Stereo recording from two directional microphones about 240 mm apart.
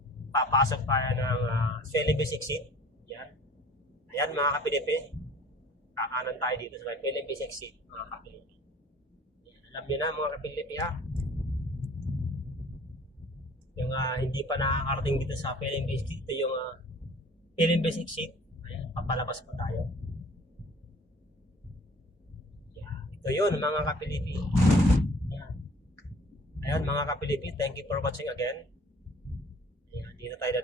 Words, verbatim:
papasok tayo ng uh, Philippines exit. Yan. Ayan mga kapilipi. Kakanan tayo dito sa Philippines exit mga kapilipi. Alam niyo na mga kapilipi ha. Yung uh, hindi pa nakakarating dito sa Philippines exit, ito yung uh, Philippines exit. Ayan, papalabas pa tayo. Yan. Ito yun mga kapilipi. Yan. Ayan mga kapilipi, thank you for watching again. Ayan, dito tayo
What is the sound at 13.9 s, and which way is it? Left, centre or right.
Speech, centre.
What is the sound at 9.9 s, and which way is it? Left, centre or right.
Speech, centre.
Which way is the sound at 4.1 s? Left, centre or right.
Centre.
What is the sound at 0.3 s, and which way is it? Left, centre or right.
Speech, centre.